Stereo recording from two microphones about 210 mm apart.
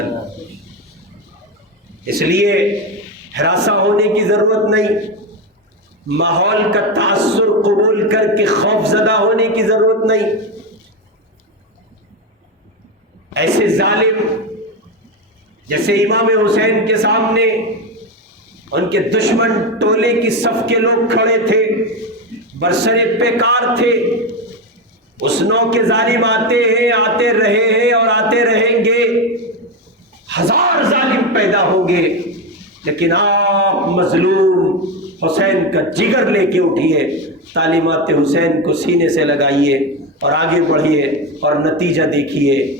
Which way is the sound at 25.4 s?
50° right (ahead or behind).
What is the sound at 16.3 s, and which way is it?
A man's voice, 50° right (ahead or behind).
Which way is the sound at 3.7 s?
55° right (ahead or behind).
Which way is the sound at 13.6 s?
50° right (ahead or behind).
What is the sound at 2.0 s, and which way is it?
A man's voice, 50° right (ahead or behind).